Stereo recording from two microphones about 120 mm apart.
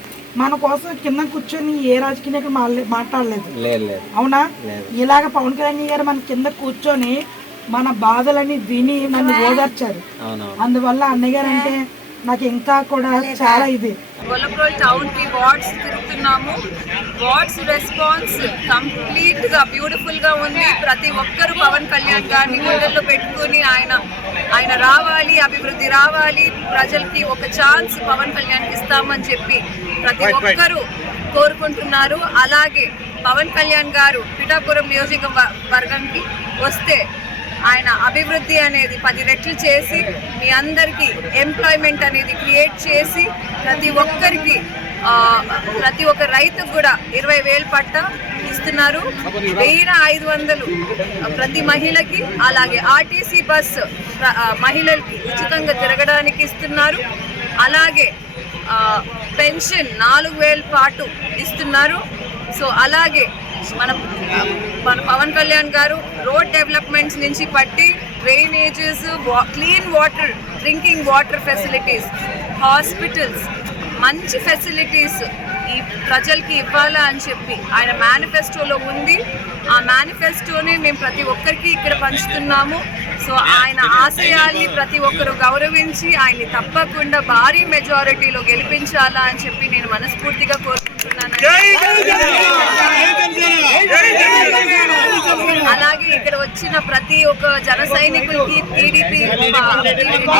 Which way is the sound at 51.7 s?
15° right (ahead or behind).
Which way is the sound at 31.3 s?
20° right (ahead or behind).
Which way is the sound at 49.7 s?
15° right (ahead or behind).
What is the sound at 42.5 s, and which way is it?
Speech, 20° right (ahead or behind).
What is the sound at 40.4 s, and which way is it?
Speech, 15° right (ahead or behind).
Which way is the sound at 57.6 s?
15° right (ahead or behind).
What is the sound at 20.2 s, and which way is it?
Speech, 15° right (ahead or behind).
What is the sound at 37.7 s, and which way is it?
Speech, 20° right (ahead or behind).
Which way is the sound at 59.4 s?
10° right (ahead or behind).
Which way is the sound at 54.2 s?
15° right (ahead or behind).